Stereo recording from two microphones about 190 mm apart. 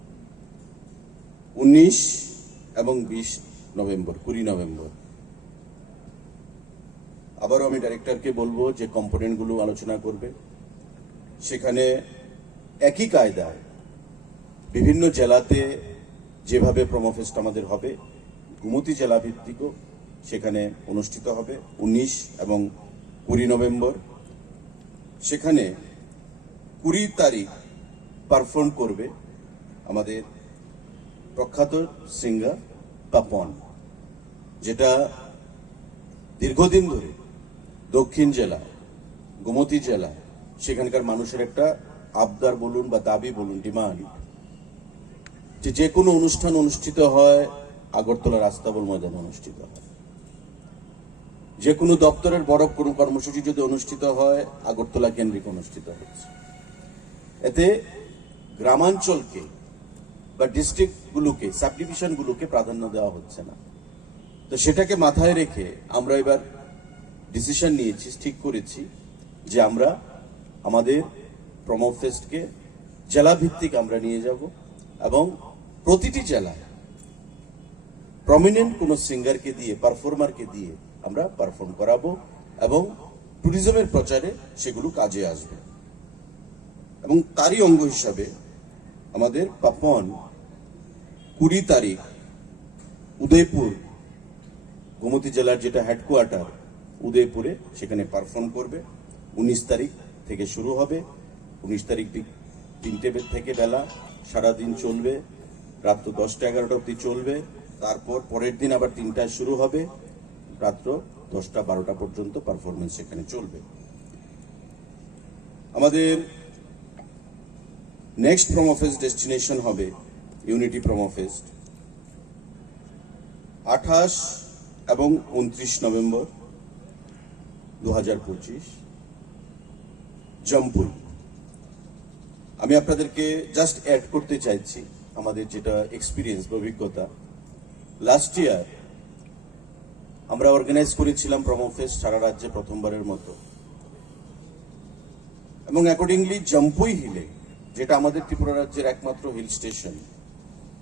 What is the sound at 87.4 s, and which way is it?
A man's voice, 60° right (ahead or behind).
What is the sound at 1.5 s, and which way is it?
A man's voice, 60° right (ahead or behind).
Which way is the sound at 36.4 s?
60° right (ahead or behind).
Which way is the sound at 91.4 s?
60° right (ahead or behind).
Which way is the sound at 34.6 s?
60° right (ahead or behind).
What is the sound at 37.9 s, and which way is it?
A man's voice, 60° right (ahead or behind).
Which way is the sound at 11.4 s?
60° right (ahead or behind).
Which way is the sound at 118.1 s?
65° right (ahead or behind).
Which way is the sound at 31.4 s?
60° right (ahead or behind).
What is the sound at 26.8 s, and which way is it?
A man's voice, 65° right (ahead or behind).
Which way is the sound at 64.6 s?
60° right (ahead or behind).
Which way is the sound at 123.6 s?
60° right (ahead or behind).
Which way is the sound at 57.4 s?
60° right (ahead or behind).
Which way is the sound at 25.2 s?
60° right (ahead or behind).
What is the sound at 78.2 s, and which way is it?
A man's voice, 60° right (ahead or behind).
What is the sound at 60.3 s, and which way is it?
A man's voice, 60° right (ahead or behind).